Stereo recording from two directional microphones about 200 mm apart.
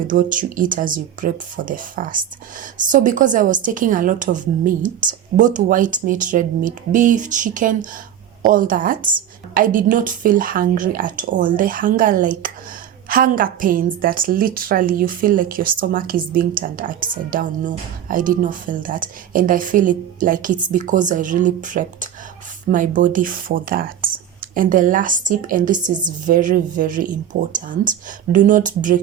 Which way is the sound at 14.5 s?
45° right (ahead or behind).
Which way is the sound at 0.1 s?
40° right (ahead or behind).